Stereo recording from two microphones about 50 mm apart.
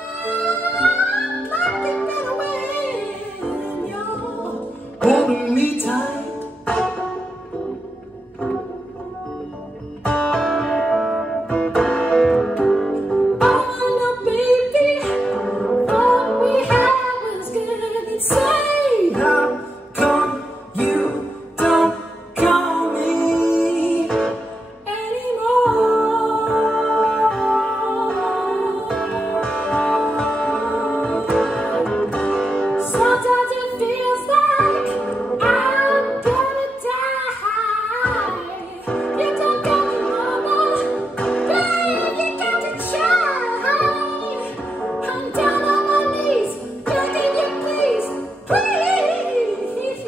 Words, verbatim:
Holding me tight, oh no baby, all we had was good and say, how come you don't call me anymore? Sometimes it feels like I'm gonna die. You don't got me, mama, babe, you got to try. I'm down on my knees, begging you, please, please.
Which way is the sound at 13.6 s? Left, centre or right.
Left.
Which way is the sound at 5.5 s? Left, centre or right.
Left.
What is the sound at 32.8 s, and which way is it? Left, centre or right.
Music, left.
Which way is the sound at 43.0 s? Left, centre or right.
Centre.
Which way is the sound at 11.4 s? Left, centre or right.
Left.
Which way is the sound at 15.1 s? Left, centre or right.
Left.